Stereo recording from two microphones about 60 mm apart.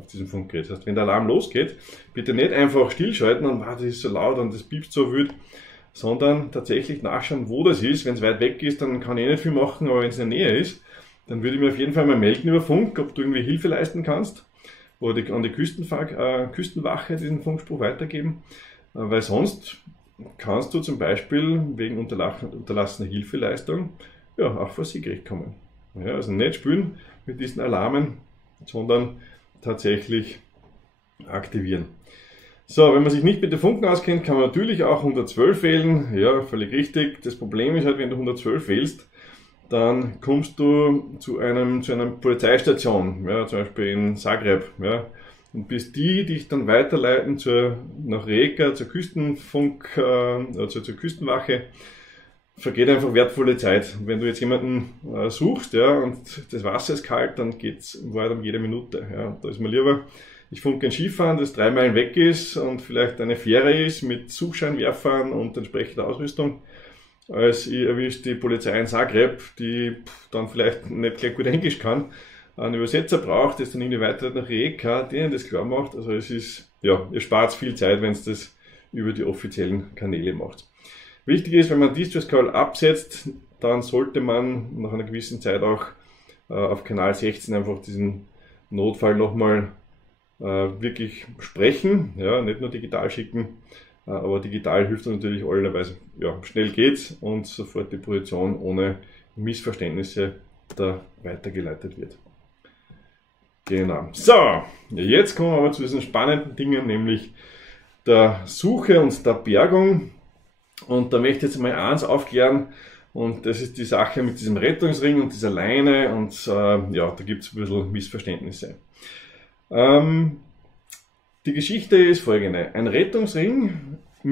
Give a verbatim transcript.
auf diesem Funkgerät. Das heißt, wenn der Alarm losgeht, bitte nicht einfach stillschalten und ah, das ist so laut und das piepst so wild, sondern tatsächlich nachschauen, wo das ist. Wenn es weit weg ist, dann kann ich nicht viel machen, aber wenn es in der Nähe ist, dann würde ich mir auf jeden Fall mal melden über Funk, ob du irgendwie Hilfe leisten kannst oder die, an die Küstenfahrt, äh, Küstenwache diesen Funkspruch weitergeben, äh, weil sonst kannst du zum Beispiel wegen unterlassener Hilfeleistung ja, auch vor Siegrecht kommen. Ja, also nicht spielen mit diesen Alarmen, sondern tatsächlich aktivieren. So, wenn man sich nicht mit den Funken auskennt, kann man natürlich auch hundertzwölf wählen. Ja, völlig richtig. Das Problem ist halt, wenn du hundertzwölf wählst, dann kommst du zu, einem, zu einer Polizeistation, ja, zum Beispiel in Zagreb. Ja, und bis die dich dann weiterleiten zur, nach Rijeka, zur Küstenfunk, äh, also zur Küstenwache, vergeht einfach wertvolle Zeit. Wenn du jetzt jemanden äh, suchst, ja, und das Wasser ist kalt, dann geht's weit um jede Minute. Ja. Da ist mir lieber, ich funke ein Skifahren, das drei Meilen weg ist und vielleicht eine Fähre ist mit Suchscheinwerfern und entsprechender Ausrüstung, als ich erwische die Polizei in Zagreb, die dann vielleicht nicht gleich gut Englisch kann, einen Übersetzer braucht, das dann irgendwie weiter nach Rijeka, denen das klar macht. Also es ist, ja, ihr spart viel Zeit, wenn es das über die offiziellen Kanäle macht. Wichtig ist, wenn man Distress Call absetzt, dann sollte man nach einer gewissen Zeit auch äh, auf Kanal sechzehn einfach diesen Notfall nochmal äh, wirklich sprechen, ja, nicht nur digital schicken. Aber digital hilft uns natürlich allerweise, ja, schnell geht's und sofort die Position ohne Missverständnisse da weitergeleitet wird. Genau. So, jetzt kommen wir aber zu diesen spannenden Dingen, nämlich der Suche und der Bergung. Und da möchte ich jetzt mal eins aufklären, und das ist die Sache mit diesem Rettungsring und dieser Leine, und äh, ja, da gibt es ein bisschen Missverständnisse. Ähm, Die Geschichte ist folgende: Ein Rettungsring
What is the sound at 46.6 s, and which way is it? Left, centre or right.
Speech, left.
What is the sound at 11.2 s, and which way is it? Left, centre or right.
Speech, left.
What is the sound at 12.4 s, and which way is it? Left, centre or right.
Speech, left.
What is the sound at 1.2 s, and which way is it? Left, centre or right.
Speech, left.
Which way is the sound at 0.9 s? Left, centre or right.
Left.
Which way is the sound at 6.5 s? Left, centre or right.
Left.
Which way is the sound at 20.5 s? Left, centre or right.
Left.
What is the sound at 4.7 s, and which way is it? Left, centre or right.
Speech, left.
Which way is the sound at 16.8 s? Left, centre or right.
Left.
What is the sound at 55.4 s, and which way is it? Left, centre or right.
Speech, centre.